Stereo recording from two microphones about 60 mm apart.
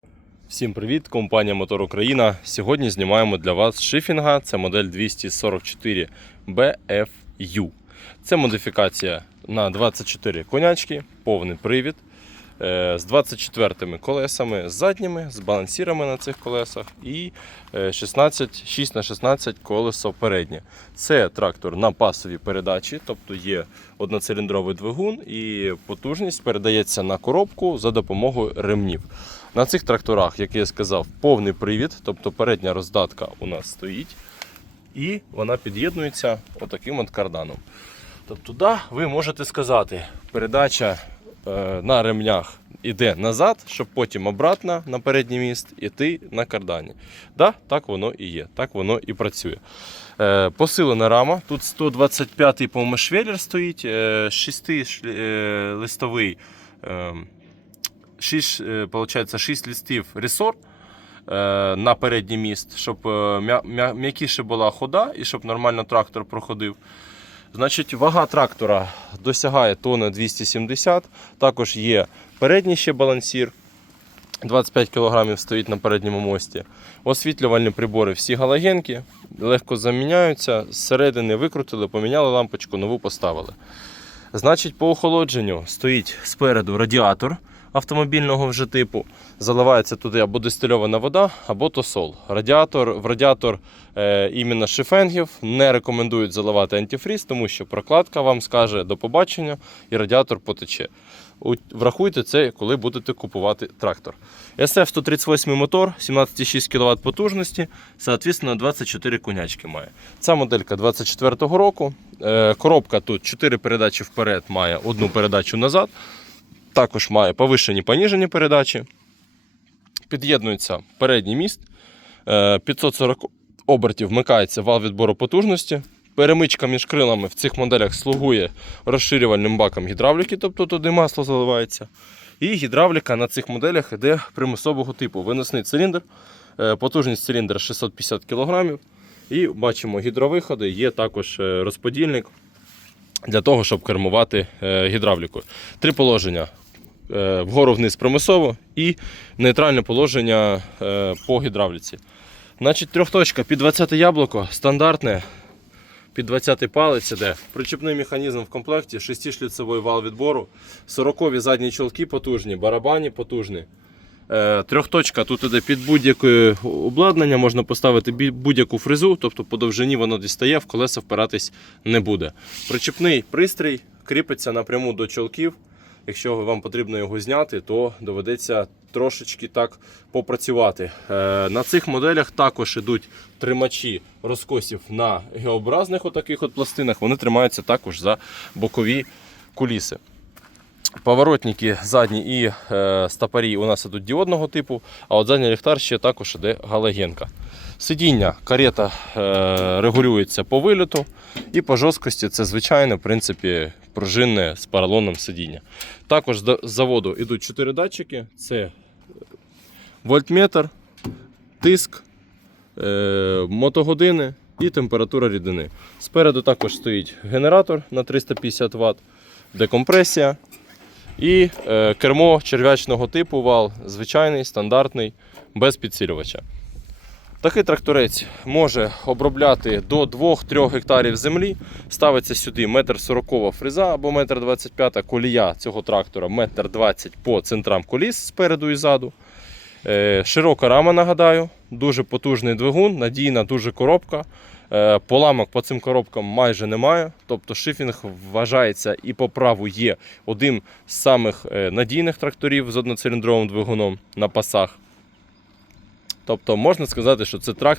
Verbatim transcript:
Всім привіт! Компанія Мотор Україна. Сьогодні знімаємо для вас шифінга. Це модель двісті сорок чотири бі еф ю. Це модифікація на двадцять чотири конячки, повний привід, з двадцять четвертими колесами задніми, з балансірами на цих колесах і шістнадцять, шість на шістнадцять колесо переднє. Це трактор на пасовій передачі, тобто є одноциліндровий двигун і потужність передається на коробку за допомогою ремнів. На цих тракторах, як я сказав, повний привід, тобто передня роздатка у нас стоїть і вона під'єднується отаким от карданом. Тобто, да, ви можете сказати, передача е, на ремнях йде назад, щоб потім обратно на передній міст іти на кардані. Да, так воно і є, так воно і працює. Е, посилена рама, тут сто двадцять п'ятий повмашвеллер стоїть, е, шестилистовий, е, шість, получається, шість листів ресор е, на передній міст, щоб м'якіше була хода і щоб нормально трактор проходив. Значить, вага трактора досягає тонни двісті сімдесят. Також є передній ще балансір. двадцять п'ять кілограмів стоїть на передньому мості. Освітлювальні прибори всі галогенки, легко заміняються. Зсередини викрутили, поміняли лампочку, нову поставили. Значить, по охолодженню стоїть спереду радіатор автомобільного вже типу. Заливається туди або дистильована вода, або тосол. Радіатор, в радіатор е, іменно шифенгів не рекомендують заливати антифріз, тому що прокладка вам скаже до побачення і радіатор потече. Врахуйте це, коли будете купувати трактор. ес еф сто тридцять вісім мотор, сімнадцять цілих шість кіловат потужності, соответственно двадцять чотири конячки має. Ця моделька двадцять четвертого року. Е, коробка тут чотири передачі вперед має, одну передачу назад. Також має повишені, поніжені передачі. Під'єднується передній міст. п'ятсот сорок обертів вмикається вал відбору потужності. Перемичка між крилами в цих моделях слугує розширювальним баком гідравліки, тобто туди масло заливається. І гідравліка на цих моделях йде примусового типу. Виносний циліндр, потужність циліндра шістсот п'ятдесят кілограмів. І бачимо гідровиходи, є також розподільник для того, щоб кермувати гідравлікою. Три положення. Вгору-вниз примусово і нейтральне положення по гідравліці. Значить, трьохточка під двадцяте яблуко, стандартне, під двадцятий палець іде. Причепний механізм в комплекті, шестишліцевий вал відбору, сорокові задні чолки потужні, барабані потужні. Трьохточка тут іде під будь-яке обладнання, можна поставити будь-яку фрезу, тобто по довжині воно дістає, в колеса впиратись не буде. Причепний пристрій кріпиться напряму до чолків. Якщо вам потрібно його зняти, то доведеться трошечки так попрацювати. На цих моделях також йдуть тримачі розкосів на Г-образних отаких от пластинах. Вони тримаються також за бокові куліси. Поворотники задні і е, стопорі у нас ідуть діодного типу, а от задній ліхтар ще також іде галогенка. Сидіння, карета е, регулюється по виліту і по жорсткості це звичайне, в принципі, пружинне з поролоном сидіння. Також з заводу йдуть чотири датчики, це вольтметр, тиск, е, мотогодини і температура рідини. Спереду також стоїть генератор на триста п'ятдесят ватт, декомпресія. І е, кермо черв'ячного типу вал, звичайний, стандартний, без підсилювача. Такий тракторець може обробляти до двох-трьох гектарів землі. Ставиться сюди метр сорокова фреза або метр двадцять п'ята, колія цього трактора метр двадцять по центрам коліс спереду і ззаду. Е, широка рама, нагадаю, дуже потужний двигун, надійна дуже коробка. Поламок по цим коробкам майже немає, тобто шифінг вважається і по праву є одним з самих надійних тракторів з одноциліндровим двигуном на пасах. Тобто можна сказати, що це трактор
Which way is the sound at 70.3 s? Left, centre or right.
Left.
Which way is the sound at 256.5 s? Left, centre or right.
Left.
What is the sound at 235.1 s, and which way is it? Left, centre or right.
Speech, left.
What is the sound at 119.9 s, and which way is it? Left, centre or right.
Speech, left.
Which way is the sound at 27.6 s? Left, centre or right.
Left.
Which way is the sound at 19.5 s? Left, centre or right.
Centre.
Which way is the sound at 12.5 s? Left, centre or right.
Left.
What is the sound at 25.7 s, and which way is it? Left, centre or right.
Speech, left.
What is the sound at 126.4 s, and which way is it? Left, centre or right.
Speech, left.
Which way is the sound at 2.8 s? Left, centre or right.
Centre.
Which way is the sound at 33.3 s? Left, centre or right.
Centre.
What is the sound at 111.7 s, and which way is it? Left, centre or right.
Speech, left.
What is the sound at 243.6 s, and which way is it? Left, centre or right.
Speech, left.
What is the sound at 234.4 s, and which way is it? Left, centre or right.
Speech, left.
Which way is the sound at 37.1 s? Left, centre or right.
Left.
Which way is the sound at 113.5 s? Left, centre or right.
Left.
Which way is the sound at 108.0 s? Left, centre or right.
Centre.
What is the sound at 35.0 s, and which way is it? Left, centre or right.
Speech, right.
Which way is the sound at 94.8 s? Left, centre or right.
Left.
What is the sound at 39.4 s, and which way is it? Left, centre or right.
Speech, left.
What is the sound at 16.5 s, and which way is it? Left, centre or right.
Speech, centre.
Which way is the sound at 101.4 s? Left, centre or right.
Right.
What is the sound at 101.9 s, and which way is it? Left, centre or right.
Speech, centre.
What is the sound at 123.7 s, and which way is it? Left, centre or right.
Speech, centre.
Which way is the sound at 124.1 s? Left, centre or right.
Centre.